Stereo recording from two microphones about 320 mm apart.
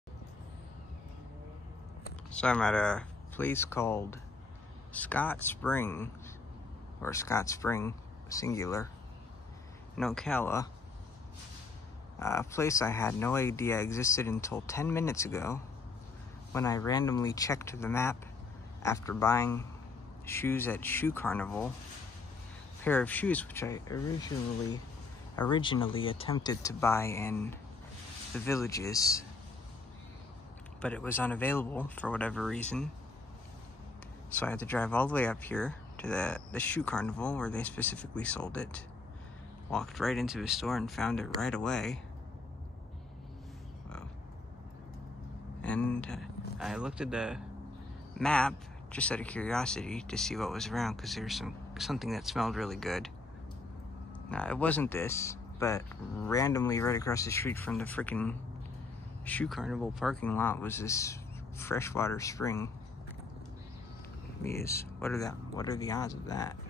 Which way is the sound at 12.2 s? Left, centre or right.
Centre.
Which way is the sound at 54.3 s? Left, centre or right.
Centre.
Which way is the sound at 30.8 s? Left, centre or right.
Centre.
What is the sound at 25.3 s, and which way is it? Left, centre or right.
Speech, centre.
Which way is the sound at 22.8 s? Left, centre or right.
Centre.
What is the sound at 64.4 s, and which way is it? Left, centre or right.
Speech, centre.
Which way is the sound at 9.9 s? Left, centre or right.
Centre.